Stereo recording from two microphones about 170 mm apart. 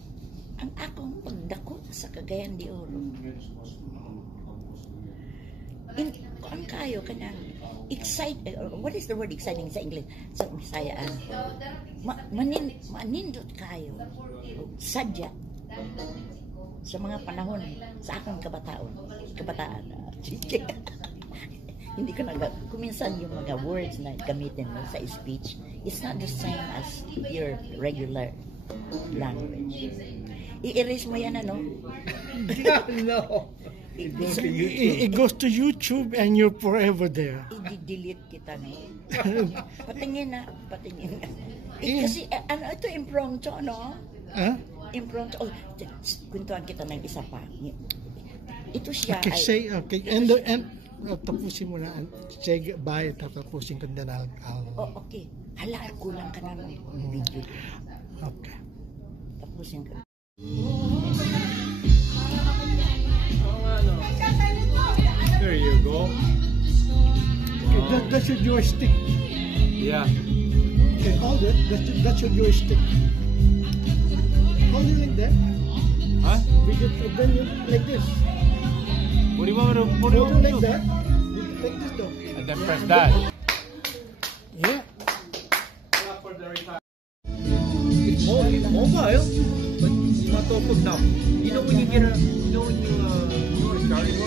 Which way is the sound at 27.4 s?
5° right (ahead or behind).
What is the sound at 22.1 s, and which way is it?
A woman's voice, centre (ahead or behind).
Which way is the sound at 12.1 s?
5° right (ahead or behind).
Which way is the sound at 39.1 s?
45° right (ahead or behind).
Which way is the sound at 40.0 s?
5° right (ahead or behind).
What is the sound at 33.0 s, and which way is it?
A man's voice, 60° left (ahead or behind).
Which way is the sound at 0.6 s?
5° right (ahead or behind).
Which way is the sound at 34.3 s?
45° right (ahead or behind).